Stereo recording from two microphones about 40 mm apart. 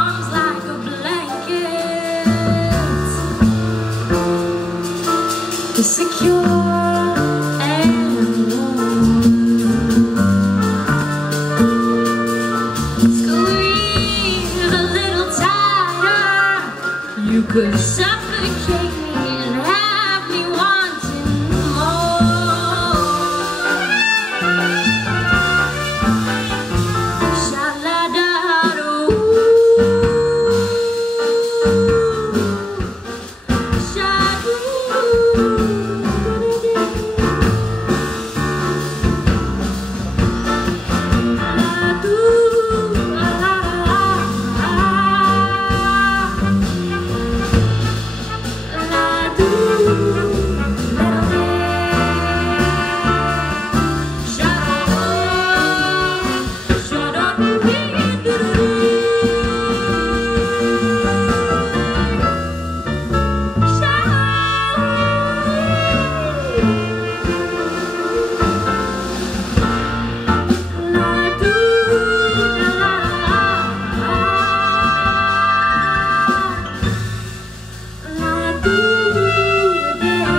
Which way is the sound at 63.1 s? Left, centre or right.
Right.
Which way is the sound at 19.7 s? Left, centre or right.
Centre.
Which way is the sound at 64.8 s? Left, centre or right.
Centre.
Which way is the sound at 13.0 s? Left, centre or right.
Centre.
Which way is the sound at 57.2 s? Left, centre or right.
Centre.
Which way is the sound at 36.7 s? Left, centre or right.
Centre.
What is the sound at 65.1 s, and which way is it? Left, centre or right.
Music, centre.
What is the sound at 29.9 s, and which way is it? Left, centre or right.
Music, centre.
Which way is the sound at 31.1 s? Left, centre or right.
Left.